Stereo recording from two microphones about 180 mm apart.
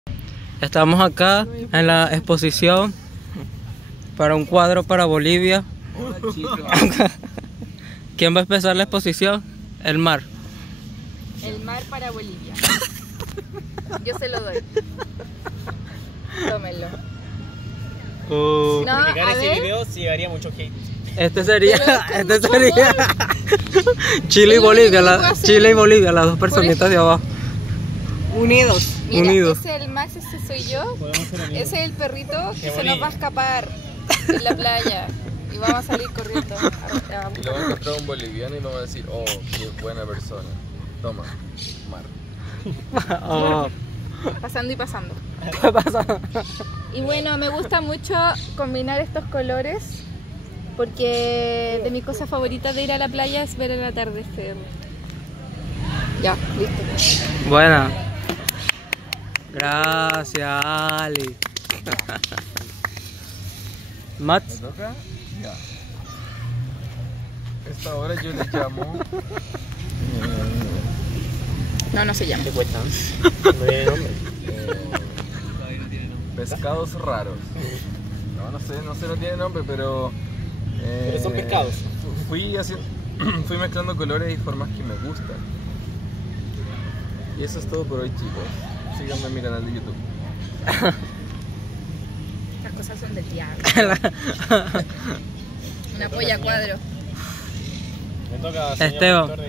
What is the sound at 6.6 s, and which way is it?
Speech, 5° left (ahead or behind).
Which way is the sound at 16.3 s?
5° right (ahead or behind).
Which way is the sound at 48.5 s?
15° left (ahead or behind).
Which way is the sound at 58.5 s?
60° left (ahead or behind).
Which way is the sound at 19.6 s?
35° right (ahead or behind).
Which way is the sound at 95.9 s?
65° left (ahead or behind).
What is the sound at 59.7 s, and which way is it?
Mantra, 5° left (ahead or behind).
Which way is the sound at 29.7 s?
20° left (ahead or behind).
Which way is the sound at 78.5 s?
5° left (ahead or behind).